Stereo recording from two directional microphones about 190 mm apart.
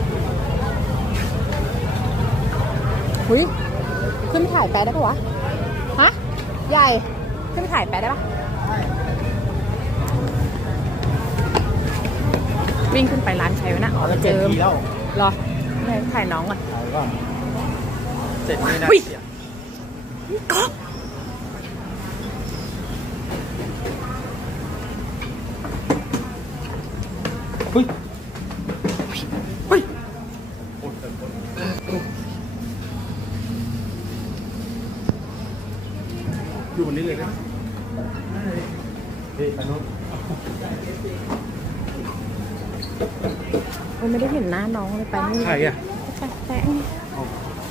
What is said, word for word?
หุ้ยขึ้นถ่ายแปะได้ปะวะฮะใหญ่ขึ้นถ่ายแปะได้ปะวิ่งขึ้นไปร้านใครวะนะอ๋อเจอรอให้ถ่ายน้องก่อนเสร็จไม่ได้ก็เฮ้ยเฮ้ยดูคนนี้เลยนะเฮ้ยอันนู้นไม่ได้เห็นหน้าน้องเลยไปใครอ่ะแปะ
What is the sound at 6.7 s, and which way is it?
Speech, 15° left (ahead or behind).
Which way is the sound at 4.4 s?
20° left (ahead or behind).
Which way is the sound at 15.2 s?
15° left (ahead or behind).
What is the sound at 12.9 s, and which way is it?
Speech, 5° left (ahead or behind).